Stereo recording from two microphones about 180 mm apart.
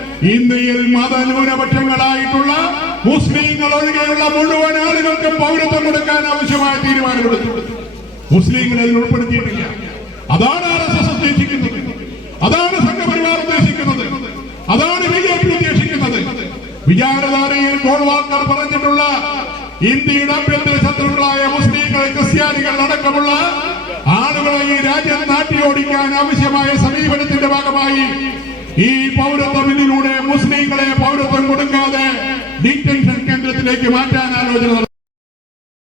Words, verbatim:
ഇന്ത്യയിൽ മതന്യൂനപക്ഷങ്ങളായിട്ടുള്ള മുസ്ലിങ്ങൾ ഒഴികെയുള്ള മുഴുവൻ ആളുകൾക്കും പൗരത്വം കൊടുക്കാൻ ആവശ്യമായ തീരുമാനമെടുത്തു. മുസ്ലിങ്ങളിൽ ഉൾപ്പെടുത്തിയിട്ടില്ല. അതാണ് ആർ എസ് എസ് ഉദ്ദേശിക്കുന്നത്, അതാണ് സംഘപരിവാർ ഉദ്ദേശിക്കുന്നത്, അതാണ് ബി ജെ പി ഉദ്ദേശിക്കുന്നത്. വിചാരധാരയിൽ പോൾ വാക്കർ പറഞ്ഞിട്ടുള്ള ഇന്ത്യയുടെ ആഭ്യന്തര ശത്രുക്കളായ മുസ്ലിങ്ങൾ, ക്രിസ്ത്യാനികൾ അടക്കമുള്ള ആളുകളെ ഈ രാജ്യം നാട്ടിയോടിക്കാൻ ആവശ്യമായ സമീപനത്തിന്റെ ഭാഗമായി ഈ പൗരത്വ ബില്ലിലൂടെ മുസ്ലിങ്ങളെ പൗരത്വം കൊടുക്കാതെ ഡിറ്റൻഷൻ കേന്ദ്രത്തിലേക്ക് മാറ്റാൻ ആലോചന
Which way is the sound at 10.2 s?
25° left (ahead or behind).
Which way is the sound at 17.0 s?
25° left (ahead or behind).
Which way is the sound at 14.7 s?
25° left (ahead or behind).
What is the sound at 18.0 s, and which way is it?
A man's voice, 25° left (ahead or behind).